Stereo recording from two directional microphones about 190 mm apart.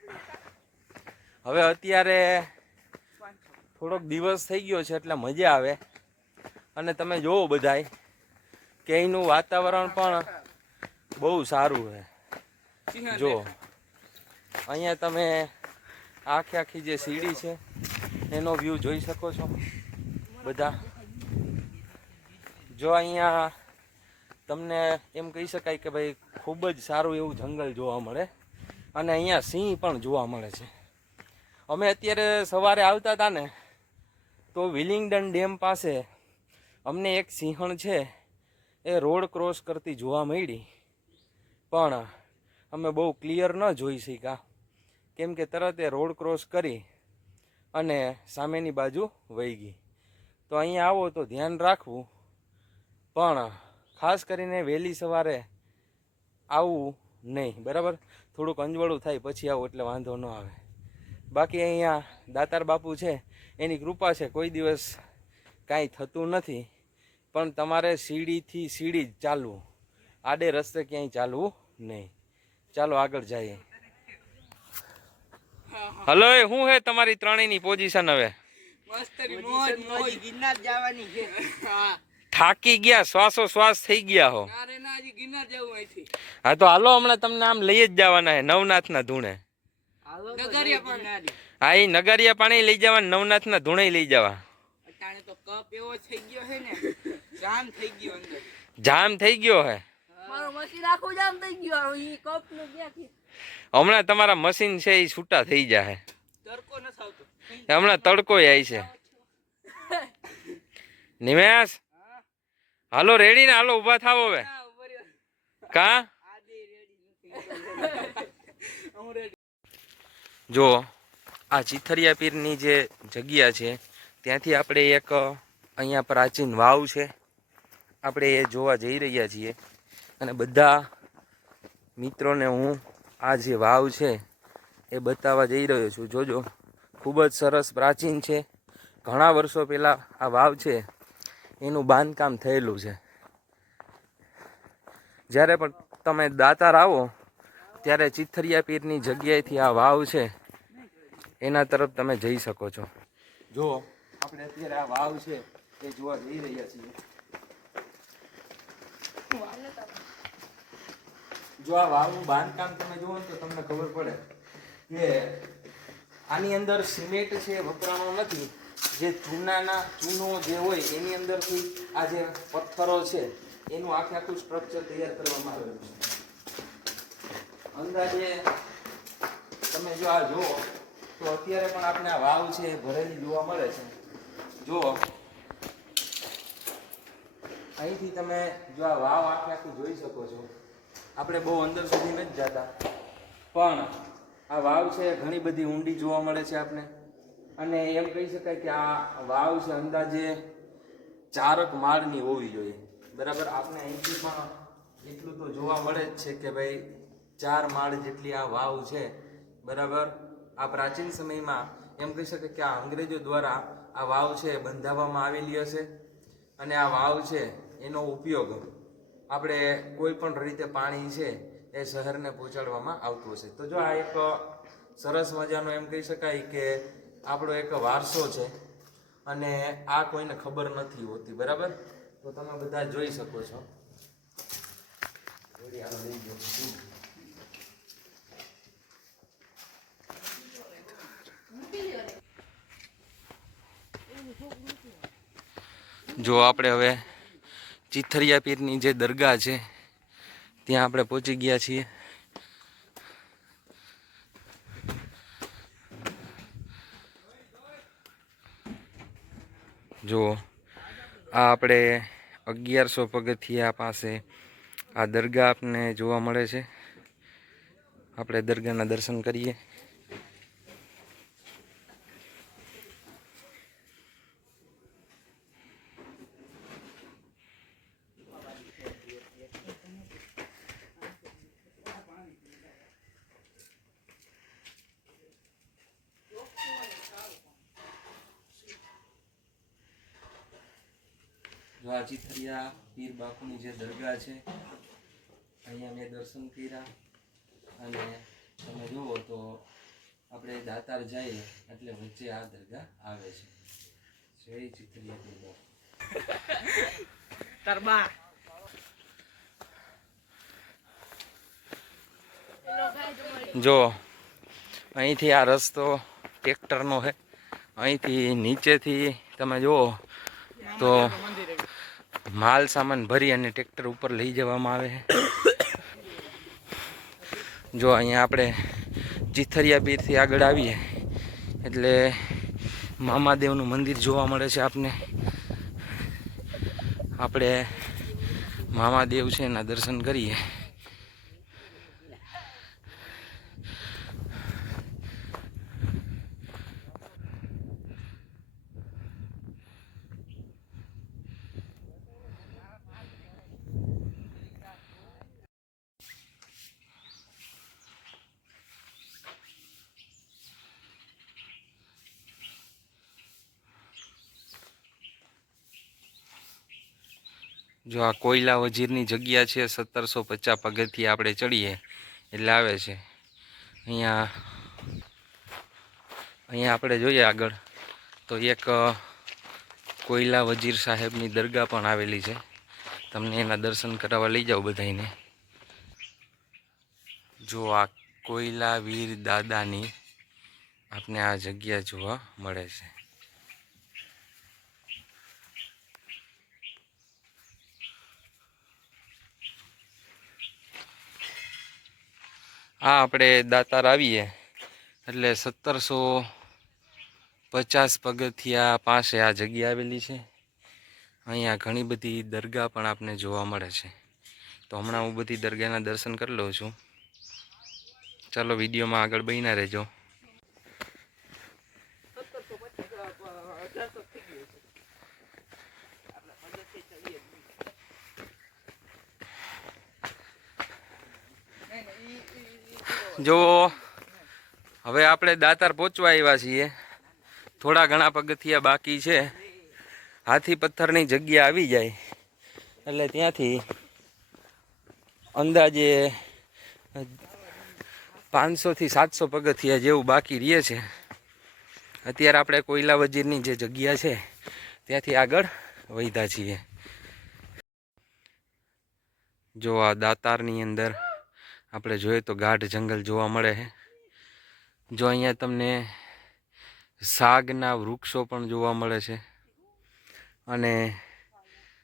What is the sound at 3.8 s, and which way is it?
A man's voice, 5° right (ahead or behind).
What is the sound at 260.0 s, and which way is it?
A man's voice, 5° right (ahead or behind).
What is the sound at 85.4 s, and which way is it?
A man's voice, 40° right (ahead or behind).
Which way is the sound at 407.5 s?
5° right (ahead or behind).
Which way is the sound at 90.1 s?
20° right (ahead or behind).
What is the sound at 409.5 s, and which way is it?
Speech, 25° right (ahead or behind).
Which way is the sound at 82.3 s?
5° right (ahead or behind).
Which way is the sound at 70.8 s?
Centre (ahead or behind).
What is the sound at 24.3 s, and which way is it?
Speech, centre (ahead or behind).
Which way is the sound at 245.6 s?
5° right (ahead or behind).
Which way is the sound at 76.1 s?
5° right (ahead or behind).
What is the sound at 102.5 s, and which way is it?
A man's voice, centre (ahead or behind).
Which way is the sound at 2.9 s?
10° left (ahead or behind).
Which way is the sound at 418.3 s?
5° right (ahead or behind).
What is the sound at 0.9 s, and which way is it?
Speech, 5° right (ahead or behind).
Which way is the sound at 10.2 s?
20° left (ahead or behind).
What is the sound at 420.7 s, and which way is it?
Walk, centre (ahead or behind).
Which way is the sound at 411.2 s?
5° right (ahead or behind).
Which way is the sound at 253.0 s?
Centre (ahead or behind).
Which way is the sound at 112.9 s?
5° right (ahead or behind).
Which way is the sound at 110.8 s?
5° right (ahead or behind).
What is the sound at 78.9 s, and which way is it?
A man's voice, 40° right (ahead or behind).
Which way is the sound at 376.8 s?
10° right (ahead or behind).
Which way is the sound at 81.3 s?
50° right (ahead or behind).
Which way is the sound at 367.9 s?
Centre (ahead or behind).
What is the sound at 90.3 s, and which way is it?
A man's voice, 40° right (ahead or behind).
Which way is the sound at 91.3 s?
5° right (ahead or behind).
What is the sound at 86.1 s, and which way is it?
Speech, 5° right (ahead or behind).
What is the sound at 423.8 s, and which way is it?
Snake, 5° right (ahead or behind).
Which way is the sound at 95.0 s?
40° right (ahead or behind).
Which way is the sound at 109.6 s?
10° left (ahead or behind).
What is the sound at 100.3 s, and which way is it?
A woman's voice, 15° left (ahead or behind).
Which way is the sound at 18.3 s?
Centre (ahead or behind).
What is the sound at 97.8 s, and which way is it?
A man's voice, centre (ahead or behind).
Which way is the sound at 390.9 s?
Centre (ahead or behind).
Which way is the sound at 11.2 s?
Centre (ahead or behind).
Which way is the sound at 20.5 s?
Centre (ahead or behind).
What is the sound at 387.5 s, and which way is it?
Speech, centre (ahead or behind).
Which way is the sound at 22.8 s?
Centre (ahead or behind).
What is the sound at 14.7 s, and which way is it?
A man's voice, centre (ahead or behind).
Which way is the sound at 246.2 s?
5° right (ahead or behind).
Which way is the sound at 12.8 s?
50° left (ahead or behind).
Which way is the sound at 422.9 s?
Centre (ahead or behind).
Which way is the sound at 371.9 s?
10° right (ahead or behind).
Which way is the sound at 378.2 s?
Centre (ahead or behind).